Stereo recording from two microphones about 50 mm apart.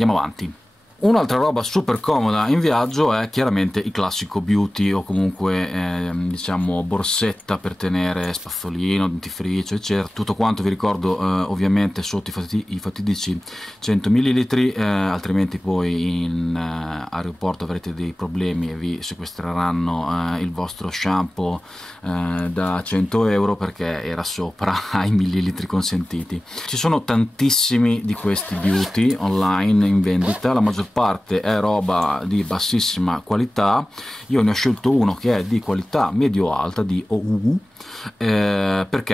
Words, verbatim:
Andiamo avanti. Un'altra roba super comoda in viaggio è chiaramente il classico beauty o comunque eh, diciamo borsetta per tenere spazzolino, dentifricio eccetera, tutto quanto vi ricordo eh, ovviamente sotto i, fati i fatidici cento millilitri, eh, altrimenti poi in eh, aeroporto avrete dei problemi e vi sequestreranno eh, il vostro shampoo eh, da cento euro perché era sopra ai millilitri consentiti. Ci sono tantissimi di questi beauty online in vendita, la maggior parte è roba di bassissima qualità. Io ne ho scelto uno che è di qualità medio-alta, di O U, eh, perché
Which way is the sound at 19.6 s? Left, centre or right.
Centre.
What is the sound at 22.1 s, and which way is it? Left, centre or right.
Speech, centre.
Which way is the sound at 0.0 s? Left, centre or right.
Centre.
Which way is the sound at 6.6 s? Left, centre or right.
Left.